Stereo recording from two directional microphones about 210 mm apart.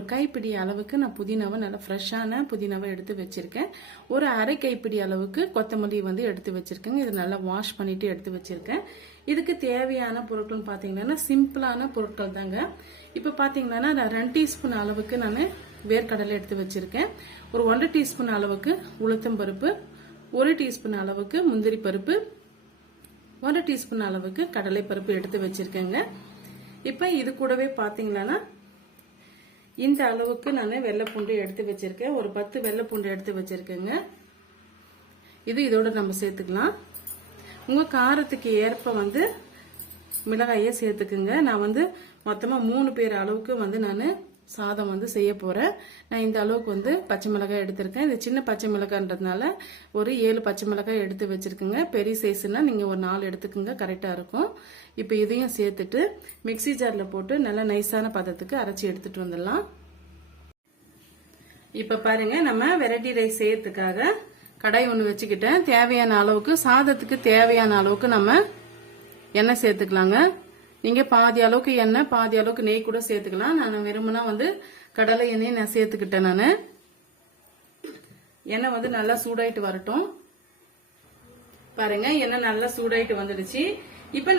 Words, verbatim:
கைப்பிடி அளவுக்கு நான் புதினாவை நல்லா ஃப்ரெஷ்ஷான புதினாவை எடுத்து வச்சிருக்கேன். ஒரு அரை கைப்பிடி அளவுக்கு கொத்தமல்லி வந்து எடுத்து வச்சிருக்கேங்க. இது நல்லா வாஷ் பண்ணிட்டு எடுத்து வச்சிருக்கேன். இதுக்கு தேவையான பொருட்கள் பாத்தீங்கன்னா சிம்பிளான பொருட்கள் தாங்க. இப்ப பாத்தீங்கன்னா நான் ரெண்டு டீஸ்பூன் அளவுக்கு நான் வேர்க்கடலை எடுத்து வச்சிருக்கேன். ஒரு ஒன்றரை டீஸ்பூன் அளவுக்கு உளுத்தம் பருப்பு, ஒரு டீஸ்பூன் அளவுக்கு முந்திரி பருப்பு, ஒரு டீஸ்பூன் அளவுக்கு கடலை பருப்பு எடுத்து வச்சிருக்கேங்க. இப்ப இது கூடவே பாத்தீங்கன்னா இந்த அளவுக்கு நான் வெள்ளைப்பூண்டு எடுத்து வச்சிருக்கேன். ஒரு பத்து வெள்ளைப்பூண்டு எடுத்து வச்சிருக்கேங்க. இது இதோட நம்ம சேர்த்துக்கலாம். உங்க காரத்துக்கு ஏற்ப வந்து மிளகாயை சேர்த்துக்குங்க. நான் வந்து மொத்தமா மூணு பேர் அளவுக்கு வந்து நான் சாதம் வந்து செய்ய போறேன். நான் இந்த அளவுக்கு வந்து பச்சை மிளகாய் எடுத்திருக்கேன். இது சின்ன பச்சை மிளகாய்ன்றதுனால ஒரு ஏழு பச்சை மிளகாய் எடுத்து வச்சிருக்குங்க. பெரிய சைஸ்னா நீங்க ஒரு நாலு எடுத்துக்குங்க, கரெக்டா இருக்கும். இப்ப இதையும் சேர்த்துட்டு மிக்சி ஜார்ல போட்டு நல்லா நைஸான பதத்துக்கு அரைச்சி எடுத்துட்டு வந்துடலாம். இப்ப பாருங்க, நம்ம வெரைட்டி ரைஸ் செய்யறதுக்காக கடாய் ஒண்ணு வச்சுக்கிட்டேன். தேவையான அளவுக்கு சாதத்துக்கு தேவையான அளவுக்கு நம்ம எண்ணெய் சேர்த்துக்கலாங்க. நீங்க பாதி அளவுக்கு எண்ணெய் பாதி அளவுக்கு நெய் கூட சேர்த்துக்கலாம். நான் வெறுமனா வந்து கடலை எண்ணெயை நான் சேர்த்துக்கிட்டேன். நானு எண்ணெய் வந்து நல்லா சூடாயிட்டு வரட்டும். பாருங்க, எண்ணெய் நல்லா சூடாயிட்டு வந்துடுச்சு. இப்ப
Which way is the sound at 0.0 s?
55° right (ahead or behind).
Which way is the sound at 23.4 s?
55° right (ahead or behind).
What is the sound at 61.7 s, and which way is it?
A woman's voice, 50° right (ahead or behind).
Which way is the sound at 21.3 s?
55° right (ahead or behind).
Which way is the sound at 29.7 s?
55° right (ahead or behind).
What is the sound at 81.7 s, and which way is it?
Speech, 45° right (ahead or behind).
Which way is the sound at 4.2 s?
55° right (ahead or behind).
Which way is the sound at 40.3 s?
60° right (ahead or behind).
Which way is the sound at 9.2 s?
55° right (ahead or behind).